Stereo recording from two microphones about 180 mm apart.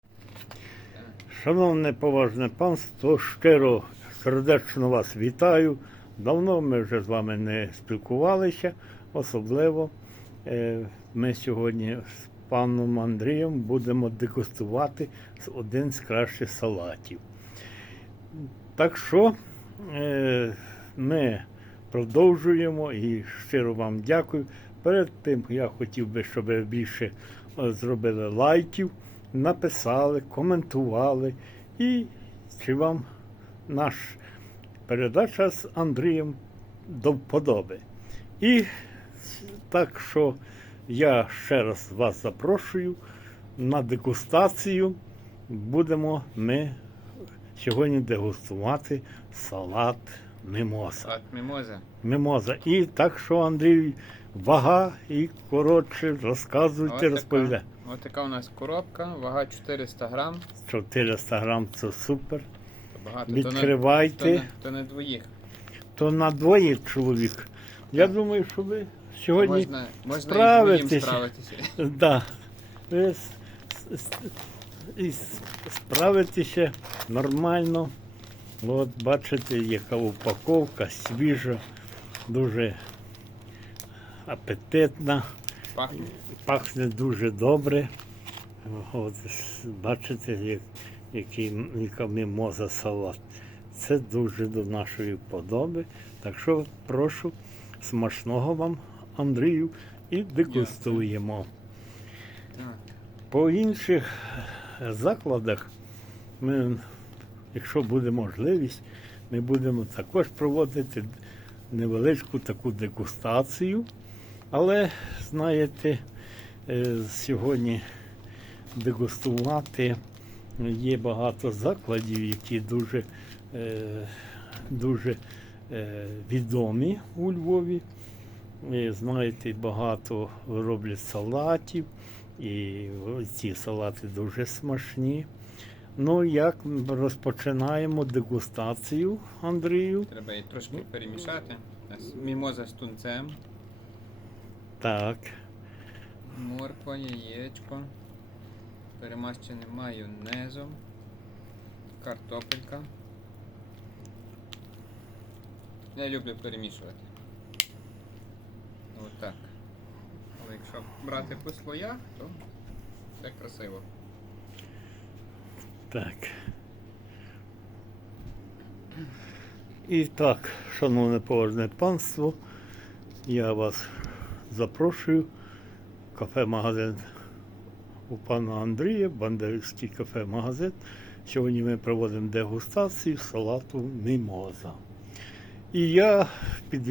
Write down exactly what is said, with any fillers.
Шановне поважне панство, щиро, сердечно вас вітаю. Давно ми вже з вами не спілкувалися, особливо ми сьогодні з паном Андрієм будемо дегустувати один з кращих салатів. Так що ми продовжуємо і щиро вам дякую. Перед тим я хотів би, щоб ви більше зробили лайків, написали, коментували. І чи вам наш передача з Андрієм до вподоби. І так що я ще раз вас запрошую на дегустацію. Будемо ми сьогодні дегустувати салат мімоза. Салат мімоза. Мімоза. І так що, Андрій, вага і, коротше, розказуйте, розповідайте. Ось така у нас коробка, вага чотириста грам. чотириста грам, це супер. Багато. Відкривайте. То на, то на двоїх. То на двоє чоловік. Я думаю, що ви сьогодні можна, можна справитеся. справитися. Да. Ви справитеся нормально. От бачите, яка упаковка, свіжа, дуже апетитна. Пахне. Пахне дуже добре. От, бачите, як, який, яка мімоза салат. Це дуже до нашої вподоби. Так що прошу, смачного вам, Андрію, і дегустуємо. По інших закладах, ми, якщо буде можливість, ми будемо також проводити невеличку таку дегустацію. Але, знаєте, сьогодні дегустувати є багато закладів, які дуже, дуже відомі у Львові. Знаєте, багато роблять салатів, і ці салати дуже смачні. Ну, як розпочинаємо дегустацію, Андрію? Треба її трошки перемішати. Мімоза з тунцем. Так. Морква, яєчко, перемащене майонезом, картопелька. Я люблю перемішувати. Отак. Але якщо брати по слоях, то все красиво. Так. І так, шановне поважне панство, я вас запрошую в кафе-магазин у пана Андрія, Бандерівський кафе-магазин. Сьогодні ми проводимо дегустацію салату мімоза. І я під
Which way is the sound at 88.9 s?
10° right (ahead or behind).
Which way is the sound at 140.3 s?
30° left (ahead or behind).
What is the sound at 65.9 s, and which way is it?
Speech, 10° left (ahead or behind).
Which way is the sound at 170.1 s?
5° left (ahead or behind).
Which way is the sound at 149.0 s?
25° left (ahead or behind).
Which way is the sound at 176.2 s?
5° left (ahead or behind).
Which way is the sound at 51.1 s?
15° left (ahead or behind).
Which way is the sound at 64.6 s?
25° left (ahead or behind).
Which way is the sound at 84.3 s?
Centre (ahead or behind).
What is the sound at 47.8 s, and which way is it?
Speech, 5° left (ahead or behind).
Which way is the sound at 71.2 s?
30° left (ahead or behind).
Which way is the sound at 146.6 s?
25° left (ahead or behind).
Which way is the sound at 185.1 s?
5° left (ahead or behind).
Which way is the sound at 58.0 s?
20° left (ahead or behind).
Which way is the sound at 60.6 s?
5° left (ahead or behind).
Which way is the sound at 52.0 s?
5° left (ahead or behind).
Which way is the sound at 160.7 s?
15° left (ahead or behind).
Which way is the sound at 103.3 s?
Centre (ahead or behind).